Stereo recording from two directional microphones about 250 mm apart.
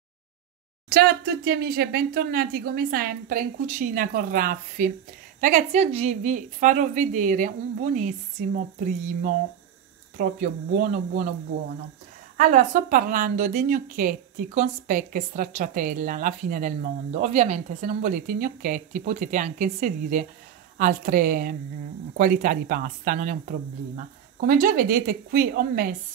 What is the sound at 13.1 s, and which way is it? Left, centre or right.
A woman's voice, right.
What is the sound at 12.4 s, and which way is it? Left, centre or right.
Speech, right.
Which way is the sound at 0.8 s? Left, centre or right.
Right.